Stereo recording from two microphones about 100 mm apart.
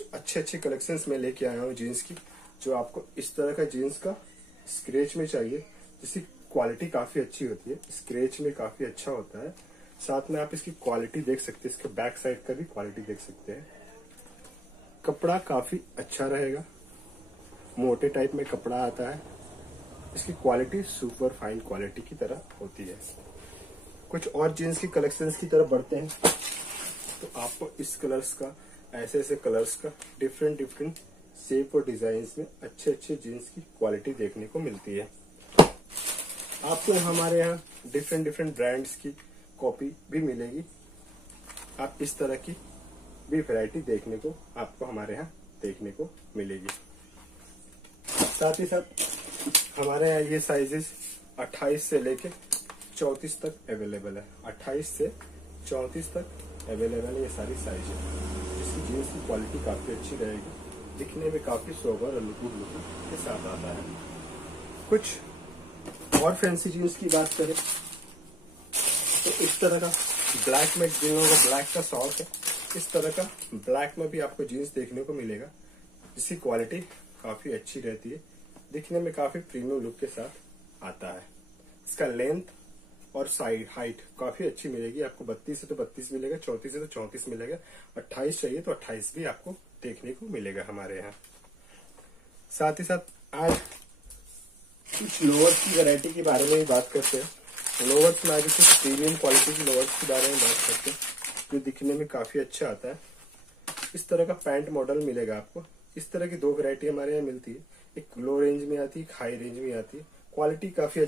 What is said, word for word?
अच्छे अच्छे कलेक्शंस में लेके आया हूँ जीन्स की, जो आपको इस तरह का जीन्स का स्क्रेच में चाहिए, जिसकी क्वालिटी काफी अच्छी होती है, स्क्रेच में काफी अच्छा होता है। साथ में आप इसकी क्वालिटी देख सकते हैं, इसके बैक साइड का भी क्वालिटी देख सकते हैं। कपड़ा काफी अच्छा रहेगा, मोटे टाइप में कपड़ा आता है। इसकी क्वालिटी सुपर फाइन क्वालिटी की तरह होती है। कुछ और जीन्स की कलेक्शंस की तरफ बढ़ते हैं, तो आपको इस कलर्स का, ऐसे ऐसे कलर्स का डिफरेंट डिफरेंट शेप और डिजाइन में अच्छे अच्छे जीन्स की क्वालिटी देखने को मिलती है। आपको हमारे यहाँ डिफरेंट डिफरेंट ब्रांड्स की कॉपी भी मिलेगी। आप इस तरह की भी वैरायटी देखने को आपको हमारे यहाँ देखने को मिलेगी। साथ ही साथ हमारे यहाँ ये साइजेस अट्ठाईस से लेके चौंतीस तक अवेलेबल है। अट्ठाईस से चौंतीस तक अवेलेबल है ये सारी साइजेस। इसकी जीन्स की क्वालिटी काफी अच्छी रहेगी, दिखने में काफी सोबर और लुक लुक के साथ आता है। कुछ और फैंसी जीन्स की बात करें तो इस तरह का ब्लैक में, जिन लोगों को ब्लैक का शौक है, इस तरह का ब्लैक में भी आपको जीन्स देखने को मिलेगा, जिसकी क्वालिटी काफी अच्छी रहती है, दिखने में काफी प्रीमियम लुक के साथ आता है। इसका लेंथ और साइड हाइट काफी अच्छी मिलेगी आपको। बत्तीस से तो बत्तीस मिलेगा, चौंतीस से तो चौंतीस मिलेगा, अट्ठाईस चाहिए तो अट्ठाईस भी आपको देखने को मिलेगा हमारे यहाँ। साथ ही साथ आज कुछ लोअर्स की वैरायटी के बारे में भी बात करते हैं। लोअर्स में आगे कुछ प्रीमियम क्वालिटी की लोअर्स के बारे में बात करते हैं, जो दिखने में काफी अच्छा आता है। इस तरह का पैंट मॉडल मिलेगा आपको। इस तरह की दो वैरायटी हमारे यहाँ मिलती है, एक लो रेंज में आती है, एक हाई रेंज में आती है। क्वालिटी काफी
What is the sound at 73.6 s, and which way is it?
Speech, 5° right (ahead or behind).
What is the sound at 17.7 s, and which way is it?
Speech, 20° right (ahead or behind).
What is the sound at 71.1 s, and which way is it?
Speech, 25° left (ahead or behind).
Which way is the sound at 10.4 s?
15° right (ahead or behind).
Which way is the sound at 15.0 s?
20° right (ahead or behind).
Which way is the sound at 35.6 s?
60° right (ahead or behind).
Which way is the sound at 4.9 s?
Centre (ahead or behind).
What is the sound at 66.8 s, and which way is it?
Speech, 60° right (ahead or behind).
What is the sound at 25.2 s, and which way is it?
Speech, 20° right (ahead or behind).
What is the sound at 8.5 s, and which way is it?
Speech, 5° left (ahead or behind).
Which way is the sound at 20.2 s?
15° right (ahead or behind).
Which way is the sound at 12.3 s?
5° left (ahead or behind).